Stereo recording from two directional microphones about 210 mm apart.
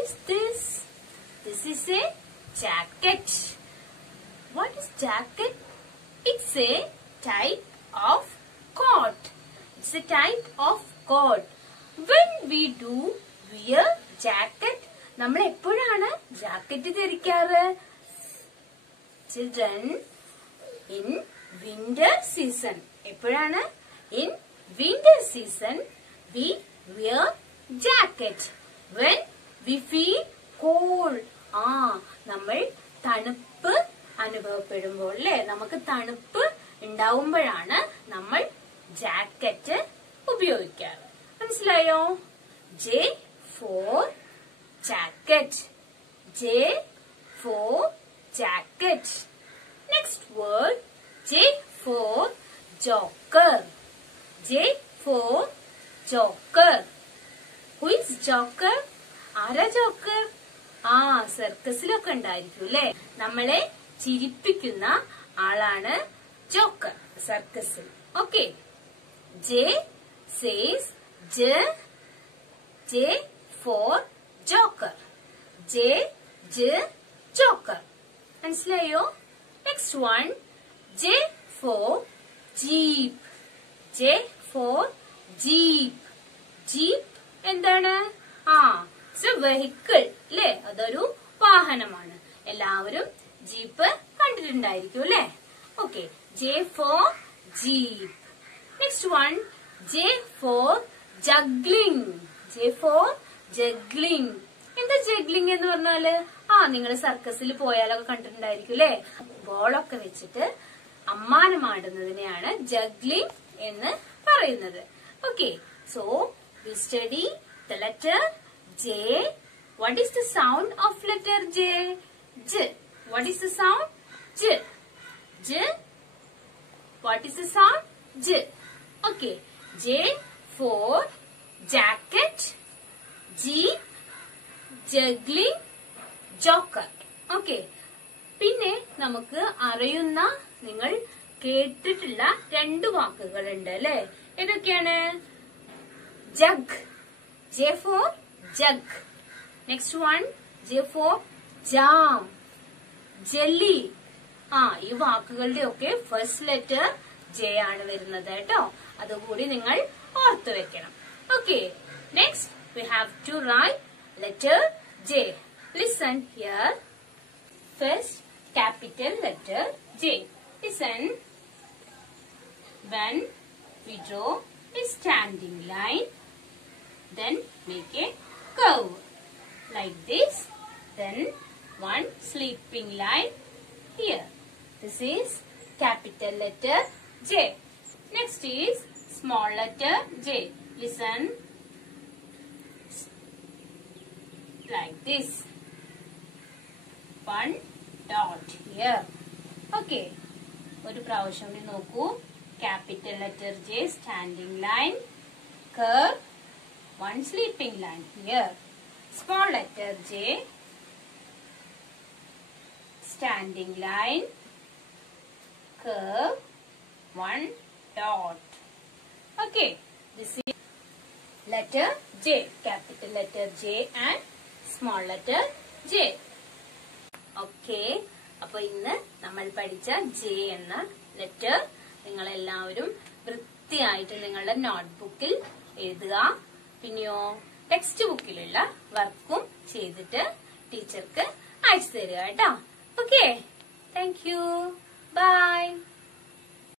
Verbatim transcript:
is this? This is a jacket. What is jacket? It's a type of coat. It's a type of coat. When we do wear jacket, നമ്മൾ എപ്പോഴാണ് jacket ധരിക്കാറ്? Children, in winter season. എപ്പോഴാണ്? In winter season, we wear jacket. When we feel cold. ആ നമ്മൾ തണുപ്പ് അനുഭവപ്പെടുമ്പോൾ അല്ലേ, നമുക്ക് തണുപ്പ് ഉണ്ടാവുമ്പോഴാണ് നമ്മൾ ജാക്കറ്റ് ഉപയോഗിക്കാറ്. മനസ്സിലായോ? J for jacket. J for jacket. Next word, J for joker. J for joker. Who is joker? ആരാ joker? ആ സർക്കസിലൊക്കെ ഉണ്ടായിരിക്കും അല്ലേ, നമ്മളെ ചിരിപ്പിക്കുന്ന ആളാണ് Joker സർക്കസിൽ. Okay. J says J. J for joker. J J joker. മനസ്സിലായോ? Next one, J for jeep. J for jeep. Jeep എന്താണ്? ആ it's a vehicle അല്ലേ, അതൊരു വാഹനമാണ്. എല്ലാവരും ജീപ്പ് കണ്ടിട്ടുണ്ടായിരിക്കും അല്ലേ? Okay. J for jeep. Next one, J for juggling. J for juggling. എന്താ juggling എന്ന് പറഞ്ഞാല്? ആ നിങ്ങൾ സർക്കസിൽ പോയാലൊക്കെ കണ്ടിട്ടുണ്ടായിരിക്കും അല്ലേ, ബോളൊക്കെ വെച്ചിട്ട് അമ്മാനമാടുന്നതിനെയാണ് juggling എന്ന് പറയുന്നത്. Okay. So we study the letter J. What is the sound of letter J? J. What is the sound? J. J. What is the sound? J. Okay. J for jacket. G juggling, joker. Okay. പിന്നെ നമുക്ക് അറിയുന്ന, നിങ്ങൾ കേട്ടിട്ടുള്ള രണ്ട് വാക്കുകളുണ്ട് അല്ലേ, ഏതൊക്കെയാണ്? Jug. J for jug. Next one, J for jam. Jelly. ആ ഈ വാക്കുകളുടെ ഒക്കെ ഫസ്റ്റ് ലെറ്റർ J ആണ് വരുന്നത് കേട്ടോ, അതുകൂടി നിങ്ങൾ ഓർത്തു വെക്കണം. Okay. Next we have to write letter J. Listen here. First capital letter J. Listen. When we draw a standing line, then make a curve like this. Then one sleeping line here. This is capital letter J. Next is small letter J. Listen. Like this. One dot here. Okay. ഒരു പ്രാവശ്യം കൂടി നോക്കൂ. Capital letter J, standing line, curve, one sleeping line here. Small letter J, standing line, curve, one dot. Okay. This is letter J, capital letter J and small letter J. Okay. അപ്പൊ ഇന്ന് നമ്മൾ പഠിച്ച J എന്ന letter നിങ്ങൾ എല്ലാവരും വൃത്തിയായിട്ട് നിങ്ങളുടെ നോട്ട്ബുക്കിൽ എഴുതുക. പിന്നെയോ ടെക്സ്റ്റ് ബുക്കിലുള്ള വർക്കും ചെയ്തിട്ട് ടീച്ചർക്ക് അയച്ചു തരിക കേട്ടോ. ഓക്കെ. Thank you. ബൈ.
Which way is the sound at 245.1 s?
5° right (ahead or behind).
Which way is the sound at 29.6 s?
10° right (ahead or behind).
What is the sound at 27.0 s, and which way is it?
A woman's voice, 10° right (ahead or behind).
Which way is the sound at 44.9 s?
10° right (ahead or behind).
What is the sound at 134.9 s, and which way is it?
A woman's voice, 10° right (ahead or behind).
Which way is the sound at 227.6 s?
10° right (ahead or behind).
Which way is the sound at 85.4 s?
10° right (ahead or behind).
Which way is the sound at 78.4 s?
10° right (ahead or behind).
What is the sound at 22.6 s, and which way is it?
A woman's voice, 10° right (ahead or behind).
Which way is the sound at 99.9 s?
10° right (ahead or behind).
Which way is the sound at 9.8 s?
5° right (ahead or behind).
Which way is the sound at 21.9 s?
10° right (ahead or behind).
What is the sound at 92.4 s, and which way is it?
A woman's voice, 10° right (ahead or behind).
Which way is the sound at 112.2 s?
10° right (ahead or behind).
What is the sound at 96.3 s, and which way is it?
Speech, 10° right (ahead or behind).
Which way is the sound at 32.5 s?
10° right (ahead or behind).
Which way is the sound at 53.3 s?
10° right (ahead or behind).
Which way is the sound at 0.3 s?
10° right (ahead or behind).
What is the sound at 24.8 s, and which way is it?
A woman's voice, 10° right (ahead or behind).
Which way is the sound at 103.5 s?
10° right (ahead or behind).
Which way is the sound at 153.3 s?
10° right (ahead or behind).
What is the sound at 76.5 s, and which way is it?
A woman's voice, 10° right (ahead or behind).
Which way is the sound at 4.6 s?
10° right (ahead or behind).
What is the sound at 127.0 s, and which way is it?
A woman's voice, 10° right (ahead or behind).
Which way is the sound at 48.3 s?
10° right (ahead or behind).